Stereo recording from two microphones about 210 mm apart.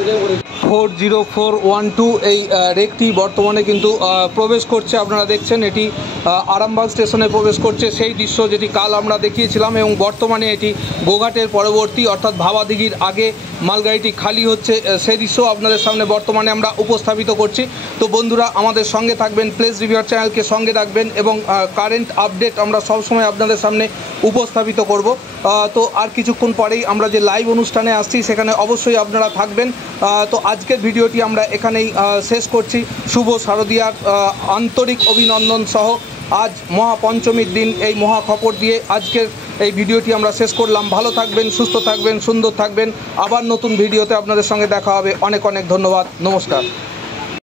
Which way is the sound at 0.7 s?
20° left (ahead or behind).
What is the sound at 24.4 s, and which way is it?
Speech, 20° right (ahead or behind).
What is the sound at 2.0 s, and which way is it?
Speech, 20° right (ahead or behind).